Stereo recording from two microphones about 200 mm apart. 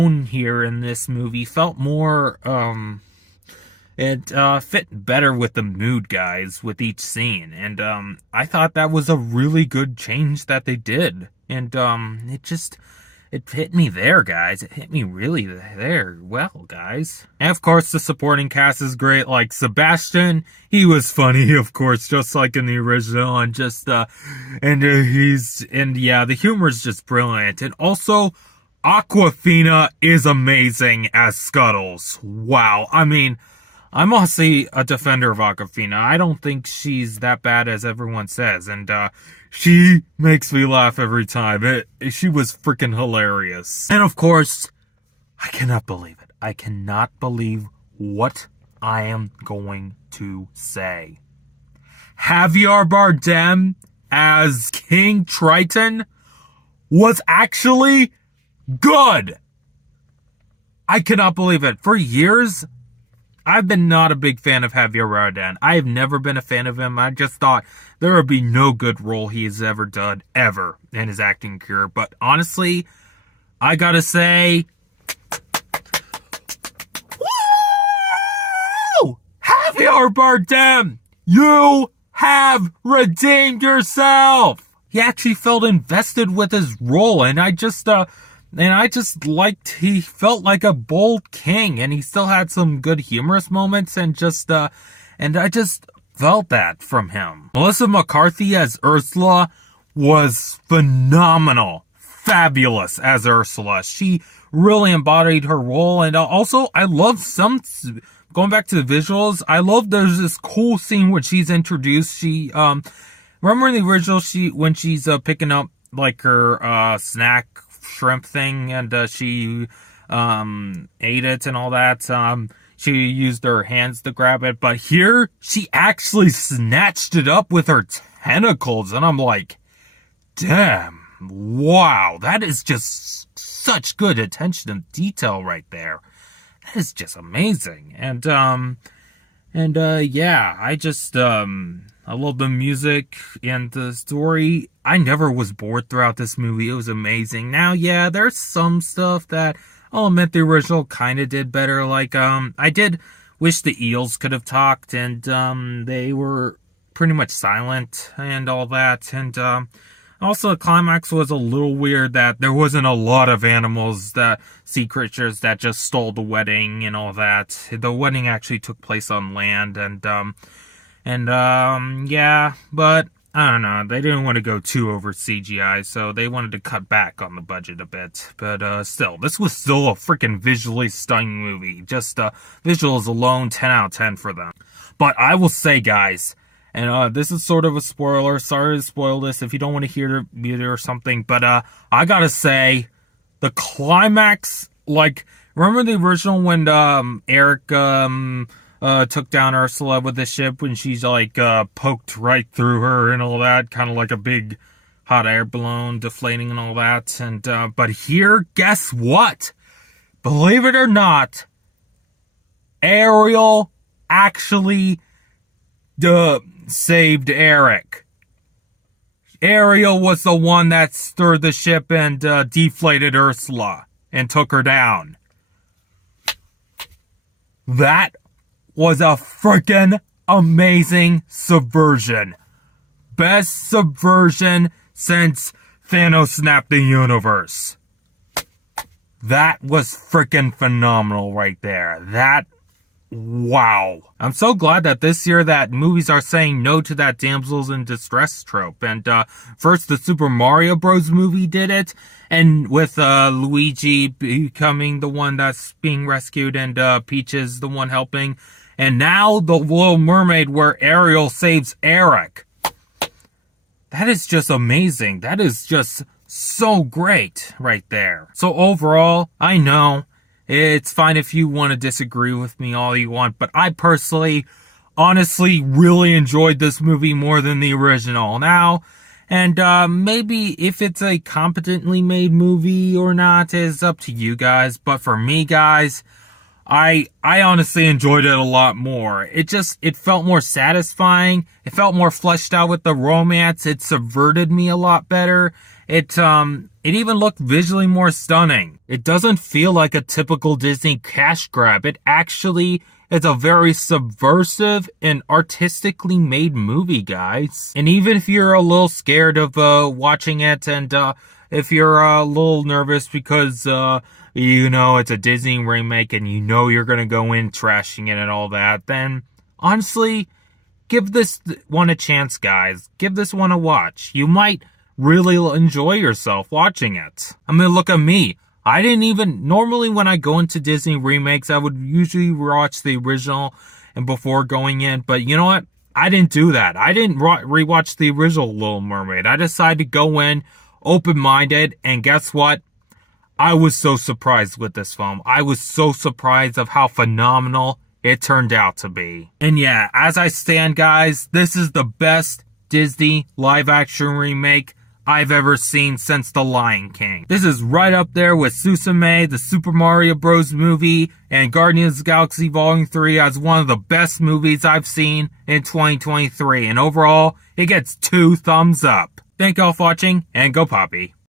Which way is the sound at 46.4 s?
15° right (ahead or behind).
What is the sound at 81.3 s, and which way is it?
Speech, 15° right (ahead or behind).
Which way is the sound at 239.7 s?
15° right (ahead or behind).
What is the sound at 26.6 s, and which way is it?
Speech, 15° right (ahead or behind).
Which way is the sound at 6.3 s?
15° right (ahead or behind).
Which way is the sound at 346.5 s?
20° right (ahead or behind).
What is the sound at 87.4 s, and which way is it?
Speech, 20° right (ahead or behind).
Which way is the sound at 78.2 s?
15° right (ahead or behind).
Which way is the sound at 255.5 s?
15° right (ahead or behind).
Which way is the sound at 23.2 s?
15° right (ahead or behind).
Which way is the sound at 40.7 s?
15° right (ahead or behind).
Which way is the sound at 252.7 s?
15° right (ahead or behind).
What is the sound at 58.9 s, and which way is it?
Speech, 15° right (ahead or behind).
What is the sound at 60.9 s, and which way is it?
Speech, 20° right (ahead or behind).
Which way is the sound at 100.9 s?
15° right (ahead or behind).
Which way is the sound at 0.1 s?
15° right (ahead or behind).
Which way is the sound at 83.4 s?
20° right (ahead or behind).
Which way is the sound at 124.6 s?
10° right (ahead or behind).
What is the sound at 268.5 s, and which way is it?
Speech, 15° right (ahead or behind).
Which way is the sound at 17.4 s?
15° right (ahead or behind).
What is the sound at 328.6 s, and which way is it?
Speech, 20° right (ahead or behind).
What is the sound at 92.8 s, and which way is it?
Speech, 20° right (ahead or behind).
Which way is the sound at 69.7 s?
15° right (ahead or behind).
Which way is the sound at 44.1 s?
15° right (ahead or behind).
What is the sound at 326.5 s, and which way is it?
Speech, 20° right (ahead or behind).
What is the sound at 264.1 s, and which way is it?
Speech, 15° right (ahead or behind).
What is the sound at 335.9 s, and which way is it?
Speech, 15° right (ahead or behind).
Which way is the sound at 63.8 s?
15° right (ahead or behind).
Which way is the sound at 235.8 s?
10° right (ahead or behind).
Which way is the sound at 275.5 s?
15° right (ahead or behind).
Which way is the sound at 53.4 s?
15° right (ahead or behind).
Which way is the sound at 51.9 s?
15° right (ahead or behind).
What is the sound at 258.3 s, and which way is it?
Speech, 15° right (ahead or behind).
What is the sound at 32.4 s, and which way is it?
Speech, 15° right (ahead or behind).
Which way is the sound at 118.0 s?
15° right (ahead or behind).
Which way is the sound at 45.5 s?
15° right (ahead or behind).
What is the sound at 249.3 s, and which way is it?
Speech, 15° right (ahead or behind).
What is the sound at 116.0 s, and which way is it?
Speech, 15° right (ahead or behind).